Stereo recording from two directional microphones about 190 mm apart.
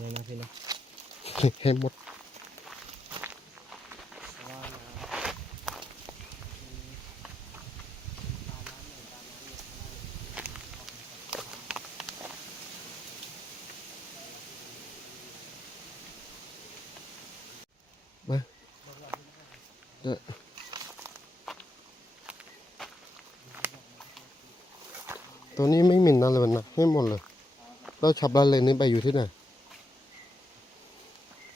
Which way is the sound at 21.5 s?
Centre (ahead or behind).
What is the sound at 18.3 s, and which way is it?
Speech, 20° left (ahead or behind).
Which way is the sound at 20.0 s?
25° left (ahead or behind).